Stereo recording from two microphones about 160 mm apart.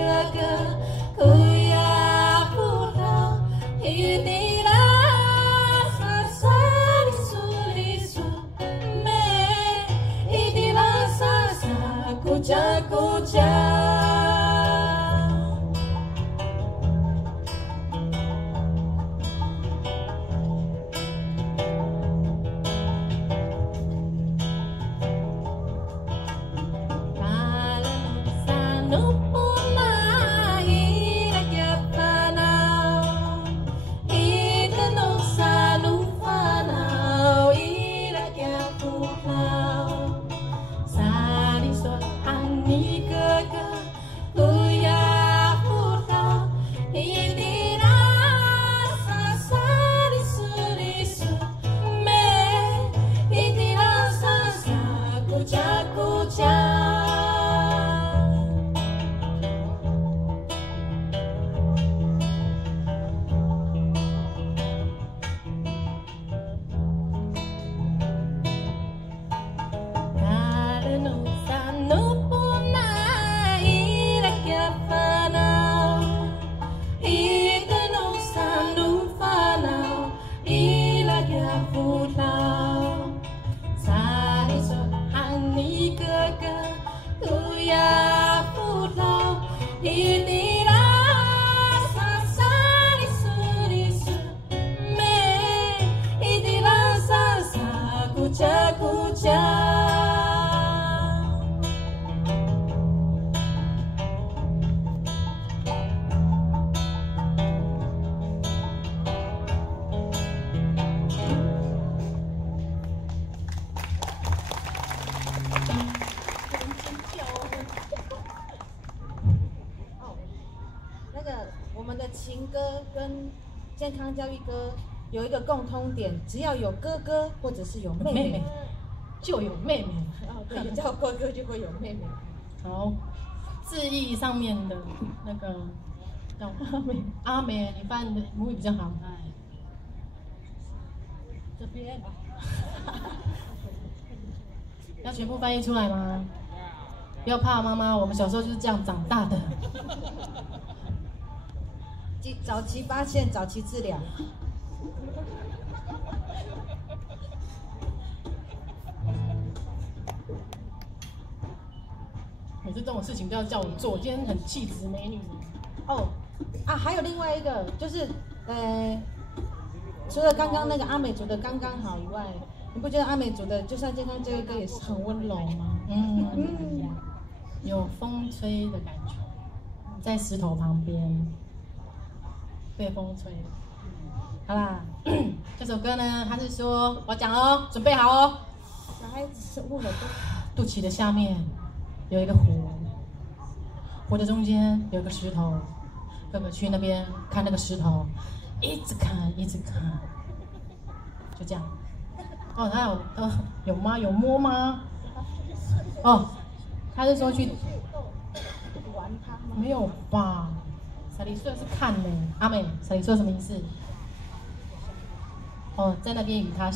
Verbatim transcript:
情歌跟健康教育歌有一个共通点，只要有哥哥或者是有妹妹，妹妹就有妹妹。哦，对，叫哥哥就会有妹妹。好，字义上面的那个叫阿美，阿美，你翻的母语比较好。哎，这边要全部翻译出来吗？不要怕，妈妈，我们小时候就是这样长大的。早期发现，早期治疗。每次这种事情都要叫我做，今天很气质美女。哦，啊，还有另外一个，就是呃，除了刚刚那个阿美族的刚刚好以外，你不觉得阿美族的就算健康教育歌也是很温柔吗？嗯嗯，有风吹的感觉，在石头旁边。被风吹，好啦，这首歌呢，他是说，我讲哦，准备好哦。小孩子是误了肚脐的下面有一个湖，湖的中间有一个石头，哥哥去那边看那个石头，一直看，一直看，就这样。哦，他有呃有吗？有摸吗？哦，他是说去玩它吗？没有吧？萨里说的是看呢，阿美，萨里说什么意思？哦，在那边与他。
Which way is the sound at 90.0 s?
10° right (ahead or behind).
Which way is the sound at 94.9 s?
10° right (ahead or behind).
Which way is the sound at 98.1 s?
10° right (ahead or behind).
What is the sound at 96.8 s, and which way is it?
Music, 10° right (ahead or behind).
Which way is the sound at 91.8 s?
10° right (ahead or behind).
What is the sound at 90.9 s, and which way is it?
Music, 60° left (ahead or behind).